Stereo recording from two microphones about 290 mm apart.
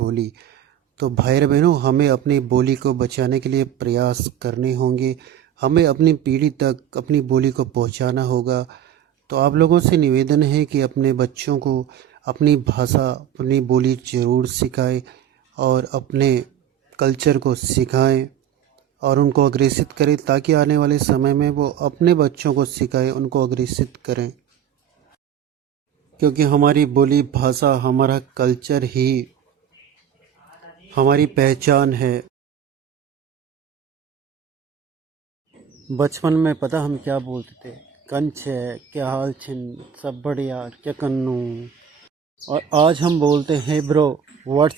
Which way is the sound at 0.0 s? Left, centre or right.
Right.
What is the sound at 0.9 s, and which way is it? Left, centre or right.
Speech, right.